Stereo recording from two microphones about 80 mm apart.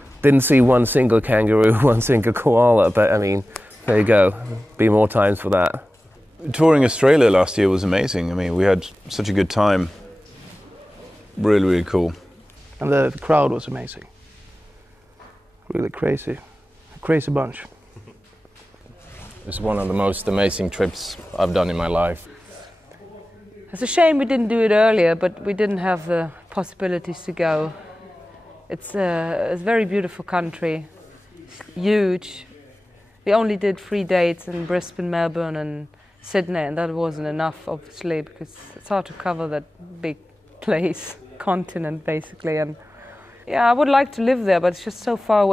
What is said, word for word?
Didn't see one single kangaroo, one single koala, but I mean, there you go. Be more times for that. Touring Australia last year was amazing. I mean, we had such a good time. Really, really cool. And the, the crowd was amazing. Really crazy. A crazy bunch. It's one of the most amazing trips I've done in my life. It's a shame we didn't do it earlier, but we didn't have the possibilities to go. It's a, a very beautiful country, it's huge. We only did three dates in Brisbane, Melbourne and Sydney, and that wasn't enough, obviously, because it's hard to cover that big place, continent basically. And yeah, I would like to live there, but it's just so far away.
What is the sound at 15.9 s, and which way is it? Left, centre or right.
Speech, right.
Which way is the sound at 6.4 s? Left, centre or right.
Centre.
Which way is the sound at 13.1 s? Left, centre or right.
Centre.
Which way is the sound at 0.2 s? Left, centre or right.
Right.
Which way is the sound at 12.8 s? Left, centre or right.
Right.